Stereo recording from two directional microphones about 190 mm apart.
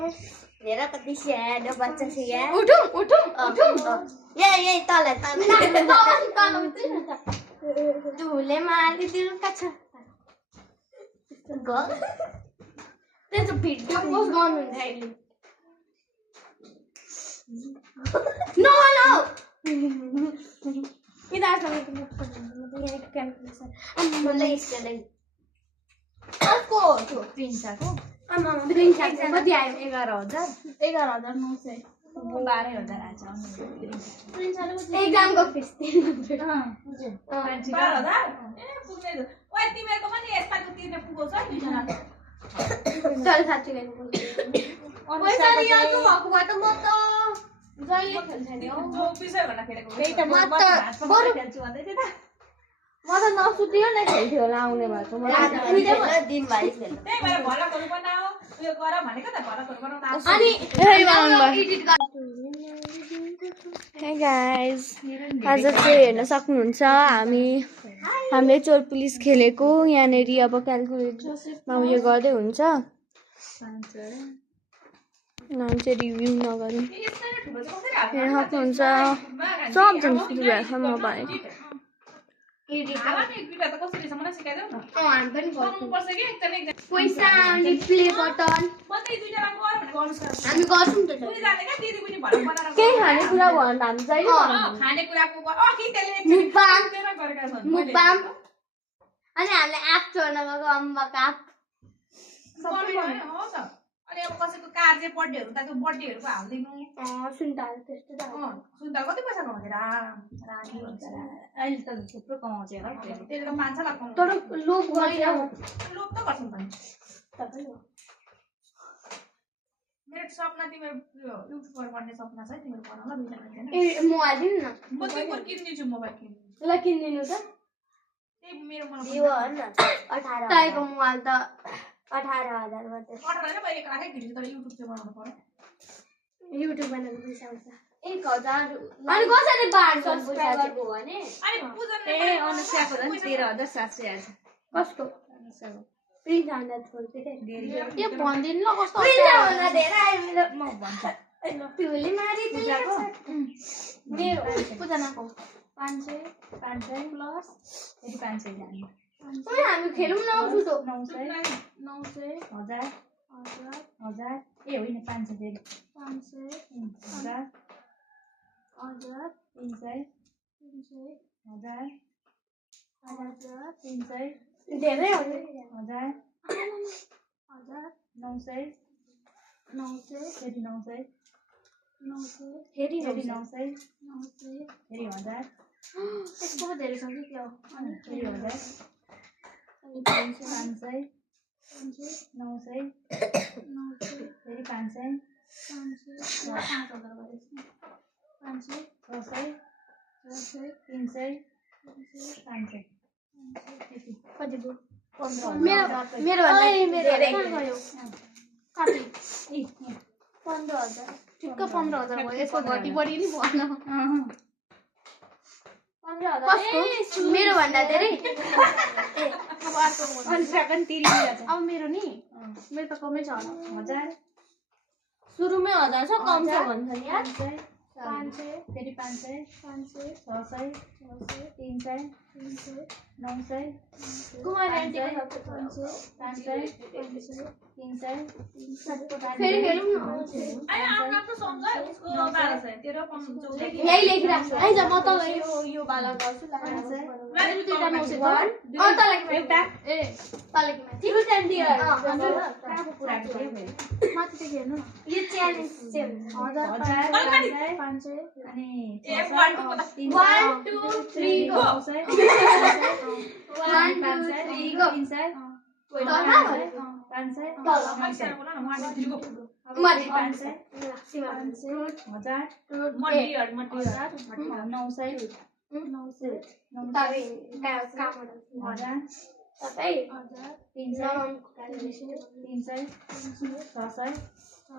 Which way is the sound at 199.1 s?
40° right (ahead or behind).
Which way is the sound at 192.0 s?
15° right (ahead or behind).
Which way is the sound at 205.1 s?
15° right (ahead or behind).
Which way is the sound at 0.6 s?
5° left (ahead or behind).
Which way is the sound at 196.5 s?
Centre (ahead or behind).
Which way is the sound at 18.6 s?
Centre (ahead or behind).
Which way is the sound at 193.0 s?
5° left (ahead or behind).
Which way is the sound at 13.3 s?
Centre (ahead or behind).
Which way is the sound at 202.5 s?
35° right (ahead or behind).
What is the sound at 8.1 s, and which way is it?
A woman's voice, centre (ahead or behind).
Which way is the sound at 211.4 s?
Centre (ahead or behind).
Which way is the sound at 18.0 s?
5° left (ahead or behind).